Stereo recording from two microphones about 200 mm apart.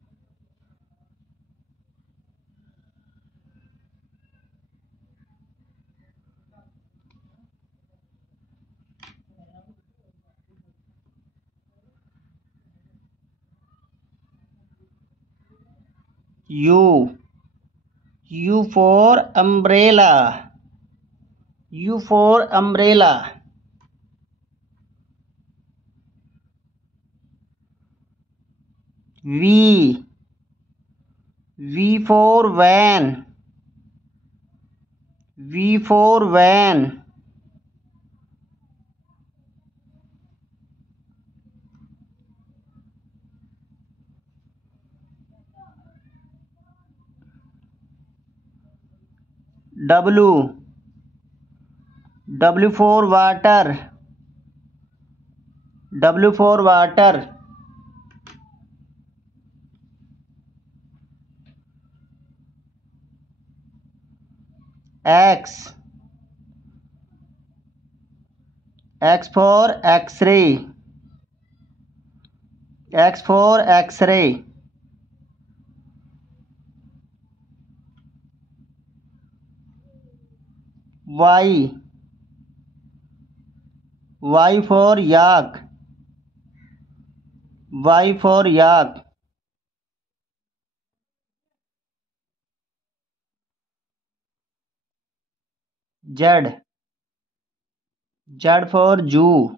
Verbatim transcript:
U. U for umbrella. U for umbrella. V. V for van. V for van. W. W for water. W for water. X. X for X-ray. X for X-ray. Y. Y for yak. Y for yak. Z. Z for Jew.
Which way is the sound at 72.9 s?
15° right (ahead or behind).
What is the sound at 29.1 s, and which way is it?
Speech, 10° right (ahead or behind).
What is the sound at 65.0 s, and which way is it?
Speech, 15° right (ahead or behind).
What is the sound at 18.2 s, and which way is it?
Speech, 40° right (ahead or behind).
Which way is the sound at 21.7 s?
20° right (ahead or behind).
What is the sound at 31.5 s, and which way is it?
Speech, 10° right (ahead or behind).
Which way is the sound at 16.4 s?
40° right (ahead or behind).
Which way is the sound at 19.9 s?
35° right (ahead or behind).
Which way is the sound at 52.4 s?
15° right (ahead or behind).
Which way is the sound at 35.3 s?
10° right (ahead or behind).